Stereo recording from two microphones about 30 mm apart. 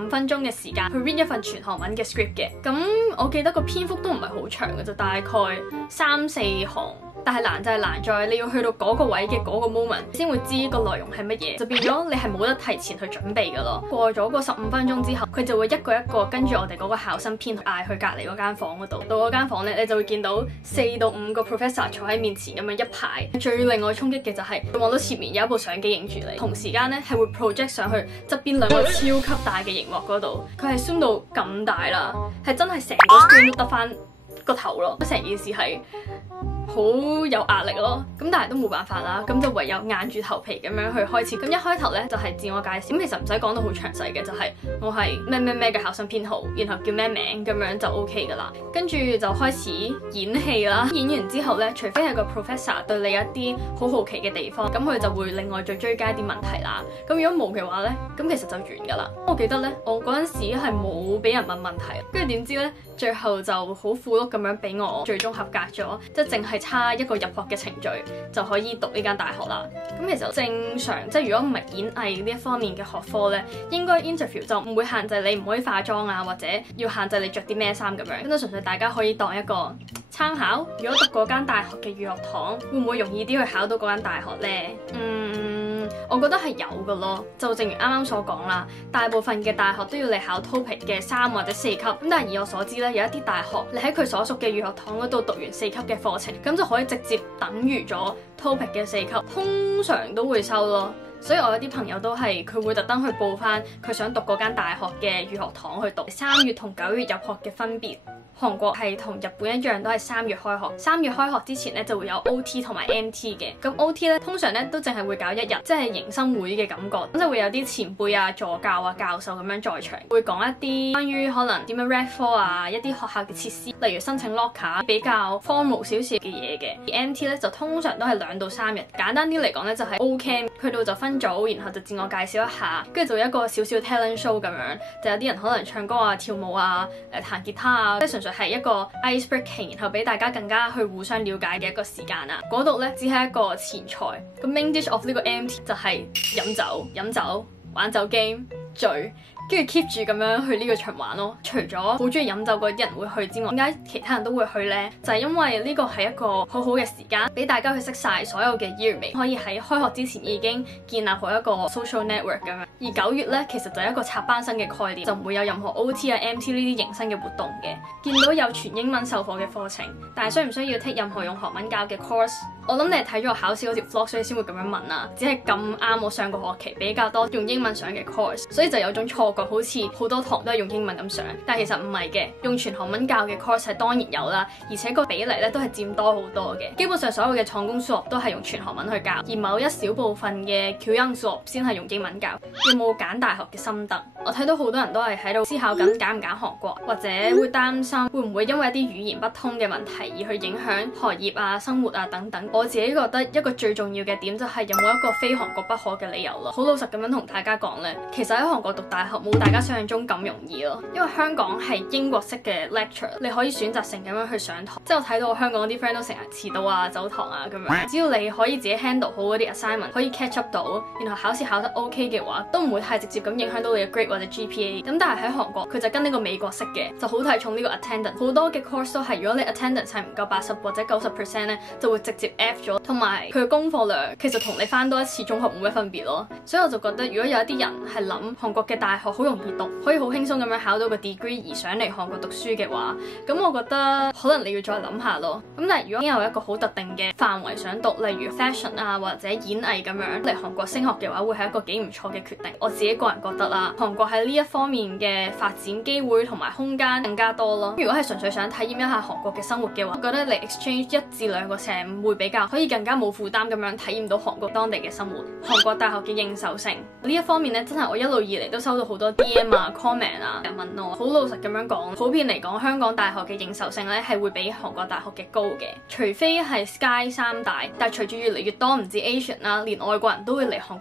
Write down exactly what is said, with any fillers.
五分鐘嘅時間去 read 一份全韓文嘅 script 嘅。咁我記得個篇幅都唔係好長嘅，就大概三四行。但係難就係難在你要去到嗰個位嘅嗰個 moment 先會知個內容係乜嘢，就變咗你係冇得提前去準備噶咯。過咗嗰十五分鐘之後，佢就會一個一個跟住我哋嗰個考生編嗌去隔離嗰間房嗰度。到嗰間房咧，你就會見到四到五個 professor 坐喺面前咁樣一排。最令我衝擊嘅就係佢望到前面有一部相機影住你，同時間咧係會 project 上去側邊兩個超級大嘅熒幕嗰度。佢係 zoom 到咁大啦，係真係成個 screen 都得翻個頭咯。成件事係好有壓力咯，咁但係都冇辦法啦，咁就唯有硬住頭皮咁樣去開始。咁一開頭咧就係、是、自我介紹，咁其實唔使講到好詳細嘅，就係、是、我係咩咩咩嘅考生編號，然後叫咩名咁樣就 OK 噶啦。跟住就開始演戲啦，演完之後咧，除非係個 professor 對你一啲好好奇嘅地方，咁佢就會另外再追加啲問題啦。咁如果冇嘅話咧，咁其實就完噶啦。我記得咧，我嗰陣時係冇俾人問問題，跟住點知咧，最後就好符碌咁樣俾我最終合格咗，即係淨係差一個入學嘅程序就可以讀呢間大學啦。咁其實正常，即係如果唔係演藝呢一方面嘅學科咧，應該 interview 就唔會限制你唔可以化妝啊，或者要限制你着啲咩衫咁樣。咁就純粹大家可以當一個參考。如果讀嗰間大學嘅語學堂，會唔會容易啲去考到嗰間大學呢？嗯，我覺得係有㗎咯。就正如啱啱所講啦，大部分嘅大學都要你考 TOPIK 嘅三或者四級。咁但係以我所知咧，有一啲大學你喺佢所屬嘅語學堂嗰度讀完四級嘅課程，咁就可以直接等於咗 TOPIK 嘅四級，通常都會收咯。所以我有啲朋友都係佢會特登去報翻佢想讀嗰間大學嘅語學堂去讀。三月同九月入學嘅分別，韓國係同日本一樣都係三月開學。三月開學之前咧就會有 O T 同埋 M T 嘅。咁 O T 咧通常咧都淨係會搞一日，即係迎新會嘅感覺，咁就會有啲前輩啊、助教啊、教授咁樣在場，會講一啲關於可能點樣 ref 科啊、一啲學校嘅設施，例如申請 locker 比較 formal 少少嘅嘢嘅。而 M T 咧就通常都係兩到三日，簡單啲嚟講咧就係 O Camp， 去到就分組，然後就自我介紹一下，跟住做一個少少 talent show 咁樣，就有啲人可能唱歌啊、跳舞啊、誒彈吉他啊，即係純粹係一個 ice breaking， 然後俾大家更加去互相了解嘅一個時間啊。嗰度咧只係一個前菜，咁 main dish of 呢個 M T 就係飲酒、飲酒、玩酒 game、醉。跟住 keep 住咁樣去呢個循環咯。除咗好中意飲酒嗰啲人會去之外，點解其他人都會去呢？就係因為呢個係一個好好嘅時間，俾大家去識晒所有嘅 year mate，可以喺開學之前已經建立好一個 social network 咁樣。而九月呢，其實就係一個插班生嘅概念，就唔會有任何 O T 啊、M T 呢啲迎新嘅活動嘅。見到有全英文授課嘅課程，但係需唔需要 take 任何用韓文教嘅 course？我諗你係睇咗我考試嗰條 vlog， 所以先會咁樣問啦。只係咁啱我上個學期比較多用英文上嘅 course， 所以就有種錯覺，好似好多堂都係用英文咁上，但係其實唔係嘅。用全韓文教嘅 course 係當然有啦，而且個比例咧都係佔多好多嘅。基本上所有嘅創工數學都係用全韓文去教，而某一小部分嘅教英數學先係用英文教。有冇揀大學嘅心得？我睇到好多人都係喺度思考緊揀唔揀韓國，或者會擔心會唔會因為一啲語言不通嘅問題而去影響學業啊、生活啊等等。我自己覺得一個最重要嘅點就係有冇一個非韓國不可嘅理由咯。好老實咁樣同大家講咧，其實喺韓國讀大學冇大家想象中咁容易咯，因為香港係英國式嘅 lecture， 你可以選擇性咁樣去上堂。即係我睇到香港啲 friend 都成日遲到啊、走堂啊咁樣，只要你可以自己 handle 好嗰啲 assignment， 可以 catch up 到，然後考試考得 OK 嘅話，都唔會太直接咁影響到你嘅 grade 或者 G P A。咁但係喺韓國佢就跟呢個美國式嘅，就好睇重呢個 attendance。好多嘅 course 都係如果你 attendance 係唔夠八十或者九十 percent 咧，就會直接 F 咗。同埋佢嘅功課量其實同你翻多一次中學冇咩分別咯。所以我就覺得如果有一啲人係諗韓國嘅大學好容易讀，可以好輕鬆咁樣考到個 degree 而想嚟韓國讀書嘅話，咁我覺得可能你要再諗下咯。咁但係如果已經有一個好特定嘅範圍想讀，例如 fashion 啊或者演藝咁樣嚟韓國升學嘅話，會係一個幾唔錯嘅決定。我自己個人覺得啦，韓國喺呢一方面嘅發展機會同埋空間更加多咯。如果係純粹想體驗一下韓國嘅生活嘅話，我覺得你 exchange 一至兩個 sem 會比較可以更加冇負擔咁樣體驗到韓國當地嘅生活。韓國大學嘅認受性呢一方面咧，真係我一路以嚟都收到好多 D M 啊、comment 啊，人問我。好老實咁樣講，普遍嚟講，香港大學嘅認受性咧係會比韓國大學嘅高嘅，除非係 Sky 三大，但係隨住越嚟越多唔止 Asian 啦，連外國人都會嚟韓國。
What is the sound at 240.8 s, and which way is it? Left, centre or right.
A woman's voice, left.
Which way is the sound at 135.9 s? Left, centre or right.
Left.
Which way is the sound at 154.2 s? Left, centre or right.
Left.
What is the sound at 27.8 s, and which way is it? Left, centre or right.
Speech, centre.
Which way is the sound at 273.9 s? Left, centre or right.
Centre.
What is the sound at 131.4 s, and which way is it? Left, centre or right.
Speech, left.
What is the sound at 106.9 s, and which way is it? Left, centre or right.
A woman's voice, centre.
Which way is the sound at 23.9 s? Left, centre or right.
Centre.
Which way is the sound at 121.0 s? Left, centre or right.
Left.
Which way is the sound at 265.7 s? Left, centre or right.
Left.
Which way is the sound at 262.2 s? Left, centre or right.
Centre.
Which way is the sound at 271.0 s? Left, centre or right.
Left.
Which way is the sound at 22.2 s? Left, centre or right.
Left.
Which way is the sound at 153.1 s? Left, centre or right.
Left.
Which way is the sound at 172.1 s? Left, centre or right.
Left.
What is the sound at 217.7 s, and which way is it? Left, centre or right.
A woman's voice, centre.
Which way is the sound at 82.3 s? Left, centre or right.
Left.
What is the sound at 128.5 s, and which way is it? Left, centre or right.
Speech, centre.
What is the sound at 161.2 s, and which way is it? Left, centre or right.
Speech, left.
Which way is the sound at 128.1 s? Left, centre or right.
Left.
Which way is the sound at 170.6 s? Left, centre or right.
Left.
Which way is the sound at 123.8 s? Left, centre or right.
Centre.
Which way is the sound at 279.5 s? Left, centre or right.
Left.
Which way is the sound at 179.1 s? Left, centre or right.
Left.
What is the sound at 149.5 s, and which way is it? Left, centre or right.
A woman's voice, centre.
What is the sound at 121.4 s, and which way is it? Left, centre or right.
Speech, centre.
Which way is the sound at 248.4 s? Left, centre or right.
Centre.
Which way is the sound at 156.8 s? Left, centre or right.
Centre.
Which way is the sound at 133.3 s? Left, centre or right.
Left.